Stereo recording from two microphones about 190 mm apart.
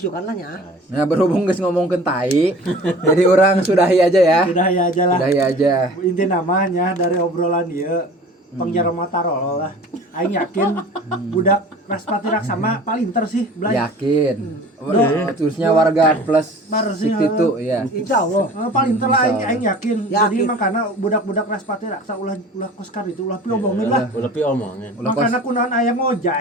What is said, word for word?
Sukanlah ya. Nah, berhubung guys ngomong kentai, jadi orang sudahi aja ya. Sudahi aja lah. Sudahi aja. Inti namanya dari obrolan dia, pangjaran mata rol lah. Aing yakin budak Raspati Raksama paling ter sih belajar. Yakin. Hmm. Terusnya warga plus itu ya. Insyaallah. Paling ter lah aing yakin. Jadi makanya budak-budak Raspati Raksa ulah ulah koskar itu ulah piomongin lah. Ulah piomongin. Makanya kunaon aya ngojay.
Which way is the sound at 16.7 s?
45° left (ahead or behind).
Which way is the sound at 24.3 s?
10° left (ahead or behind).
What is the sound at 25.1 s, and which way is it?
Speech, 45° left (ahead or behind).